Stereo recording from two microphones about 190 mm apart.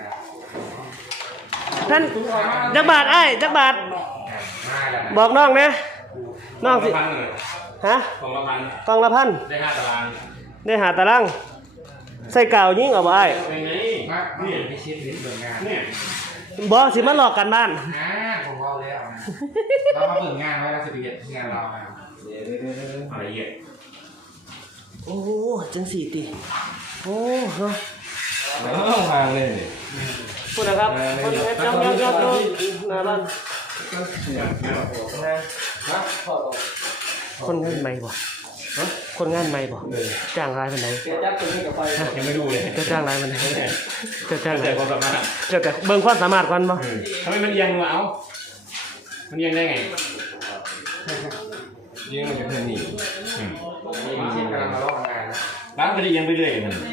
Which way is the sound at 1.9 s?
15° right (ahead or behind).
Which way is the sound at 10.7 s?
Centre (ahead or behind).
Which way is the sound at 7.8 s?
15° right (ahead or behind).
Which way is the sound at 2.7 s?
Centre (ahead or behind).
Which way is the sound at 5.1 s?
15° right (ahead or behind).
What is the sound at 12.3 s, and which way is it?
A woman's voice, 15° right (ahead or behind).